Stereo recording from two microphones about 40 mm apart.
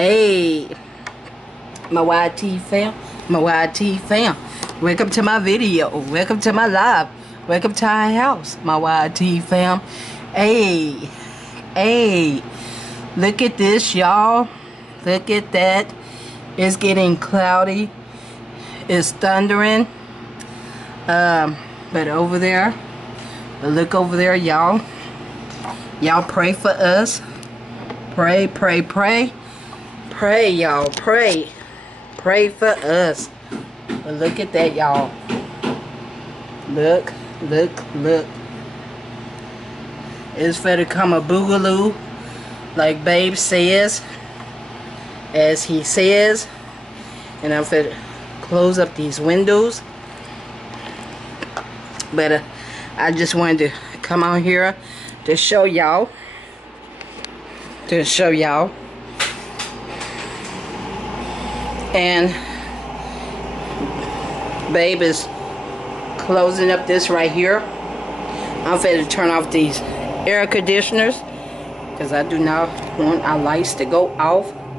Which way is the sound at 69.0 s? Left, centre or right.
Centre.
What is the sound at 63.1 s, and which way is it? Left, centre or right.
Vehicle, centre.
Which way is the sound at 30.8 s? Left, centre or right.
Left.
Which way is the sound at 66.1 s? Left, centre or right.
Centre.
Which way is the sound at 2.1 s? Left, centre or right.
Centre.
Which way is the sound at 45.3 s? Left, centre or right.
Centre.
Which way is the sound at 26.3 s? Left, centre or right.
Centre.